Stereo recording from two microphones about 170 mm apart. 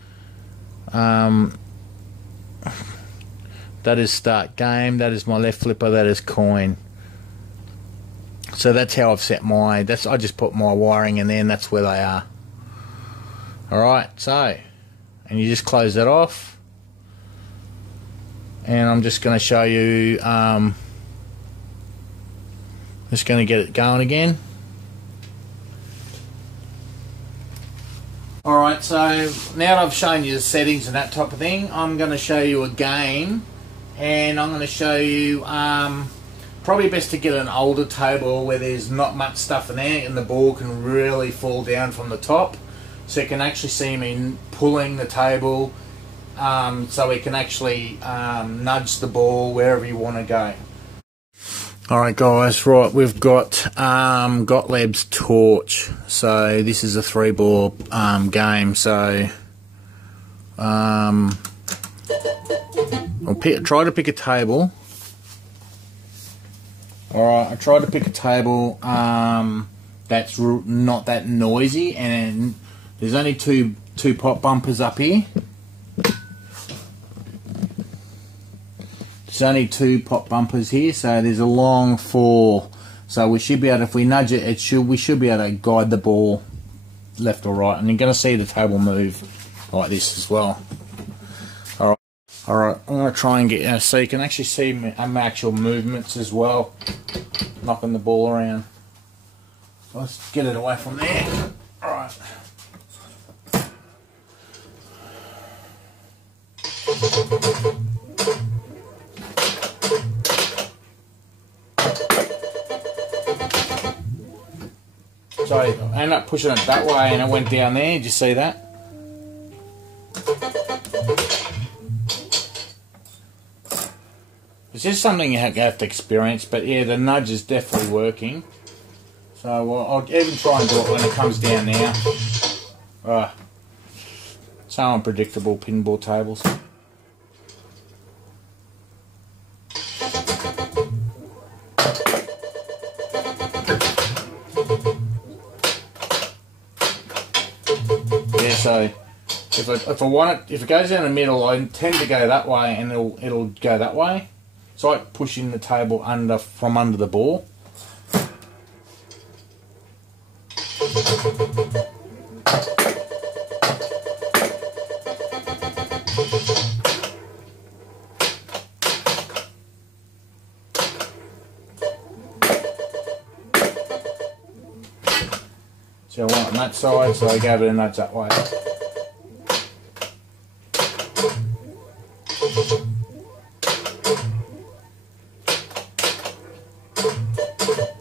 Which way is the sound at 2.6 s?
55° left (ahead or behind).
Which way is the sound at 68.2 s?
20° left (ahead or behind).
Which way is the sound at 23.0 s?
45° left (ahead or behind).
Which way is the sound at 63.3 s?
5° right (ahead or behind).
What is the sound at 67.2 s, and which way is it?
Speech, 45° left (ahead or behind).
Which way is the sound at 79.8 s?
15° left (ahead or behind).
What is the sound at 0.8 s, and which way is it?
Speech, 60° left (ahead or behind).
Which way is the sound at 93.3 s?
50° right (ahead or behind).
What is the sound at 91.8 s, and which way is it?
Speech, 35° left (ahead or behind).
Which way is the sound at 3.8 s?
60° left (ahead or behind).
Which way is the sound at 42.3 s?
5° left (ahead or behind).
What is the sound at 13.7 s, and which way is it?
Speech, 60° left (ahead or behind).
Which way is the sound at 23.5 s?
40° left (ahead or behind).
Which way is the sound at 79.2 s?
35° left (ahead or behind).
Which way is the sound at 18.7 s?
55° left (ahead or behind).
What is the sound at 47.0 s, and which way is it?
Speech, 5° left (ahead or behind).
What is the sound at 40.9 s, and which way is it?
Speech, 5° left (ahead or behind).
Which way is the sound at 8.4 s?
60° left (ahead or behind).